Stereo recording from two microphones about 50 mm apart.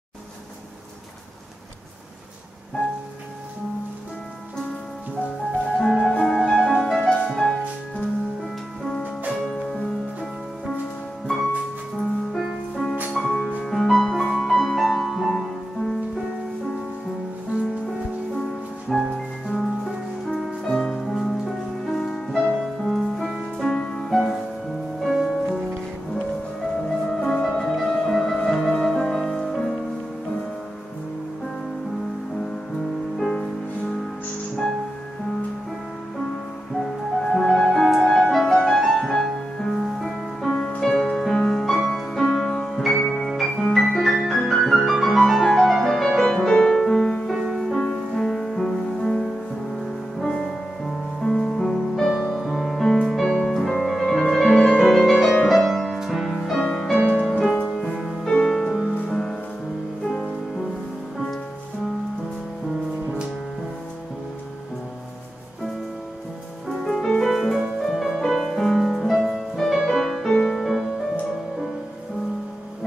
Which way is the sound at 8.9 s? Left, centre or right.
Centre.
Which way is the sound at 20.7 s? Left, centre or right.
Centre.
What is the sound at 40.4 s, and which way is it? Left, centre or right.
Music, centre.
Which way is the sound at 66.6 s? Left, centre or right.
Centre.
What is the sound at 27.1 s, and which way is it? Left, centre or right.
Music, centre.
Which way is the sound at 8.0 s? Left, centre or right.
Centre.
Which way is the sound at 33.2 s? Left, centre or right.
Centre.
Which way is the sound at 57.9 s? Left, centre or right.
Centre.